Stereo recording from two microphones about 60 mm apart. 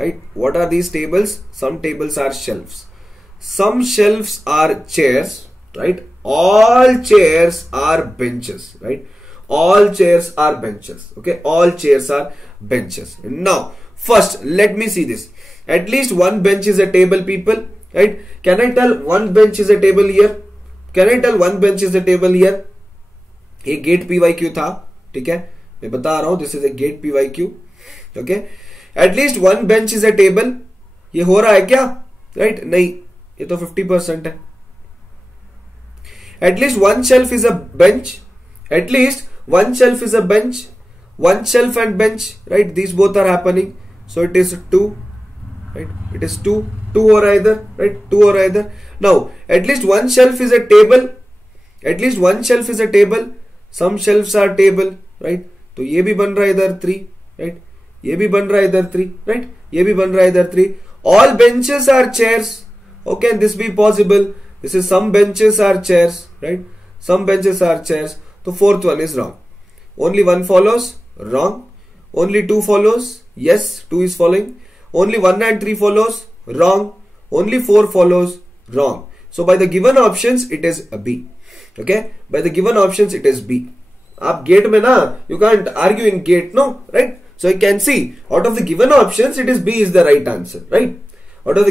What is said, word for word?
right? What are these tables? Some tables are shelves. Some shelves are chairs, right? All chairs are benches, right? All chairs are benches. Okay, all chairs are benches. Now, first, let me see this. At least one bench is a table, people, right? Can I tell one bench is a table here? Can I tell one bench is a table here? A gate P Y Q था, ठीक है? मैं बता रहा हूँ. This is a gate P Y Q. Okay. At least one bench is a table. ये हो रहा है क्या? Right? नहीं. ये तो fifty percent है. At least one shelf is a bench. At least one shelf is a bench. One shelf and bench, right? These both are happening. So it is two, right? It is two. Two or either, right? Two or either. Now, at least one shelf is a table. At least one shelf is a table. Some shelves are table, right? तो ये भी बन रहा है इधर three, right? ये भी बन रहा है इधर three, right? ये भी बन रहा है इधर three. All benches are chairs. How can this be possible? This is some benches are chairs, right? Some benches are chairs. So fourth one is wrong. Only one follows, wrong. Only two follows, yes, two is following. Only one and three follows, wrong. Only four follows, wrong. So by the given options, it is a B. Okay, by the given options, it is B. आप gate में ना, you can't argue in gate, no, right? So you can see out of the given options, it is B is the right answer, right? Out of the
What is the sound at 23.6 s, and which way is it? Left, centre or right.
A man's voice, centre.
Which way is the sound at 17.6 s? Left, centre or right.
Centre.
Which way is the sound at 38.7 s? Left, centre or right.
Centre.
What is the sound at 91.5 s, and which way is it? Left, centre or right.
A man's voice, right.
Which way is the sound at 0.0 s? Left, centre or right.
Centre.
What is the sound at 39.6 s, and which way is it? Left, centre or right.
Speech, centre.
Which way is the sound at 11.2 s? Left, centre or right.
Centre.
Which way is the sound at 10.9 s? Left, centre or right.
Right.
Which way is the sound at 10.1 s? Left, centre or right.
Centre.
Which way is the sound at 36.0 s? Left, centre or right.
Centre.